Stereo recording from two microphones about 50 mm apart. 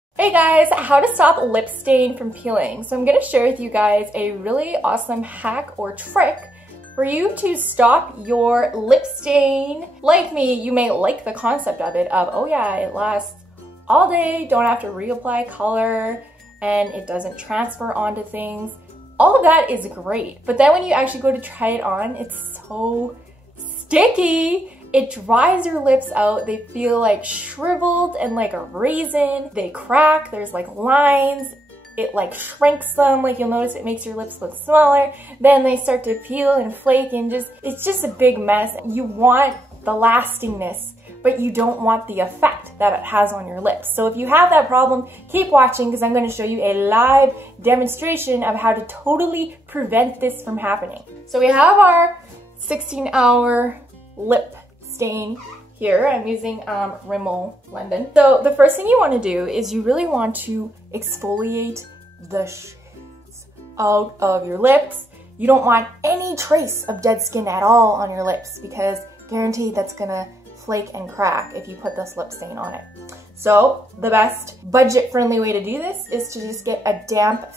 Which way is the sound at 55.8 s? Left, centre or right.
Right.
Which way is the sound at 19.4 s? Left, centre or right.
Right.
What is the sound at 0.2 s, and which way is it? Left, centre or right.
A woman's voice, right.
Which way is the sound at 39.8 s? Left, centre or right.
Right.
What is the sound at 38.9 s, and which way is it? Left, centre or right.
Speech, right.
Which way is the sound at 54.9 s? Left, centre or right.
Right.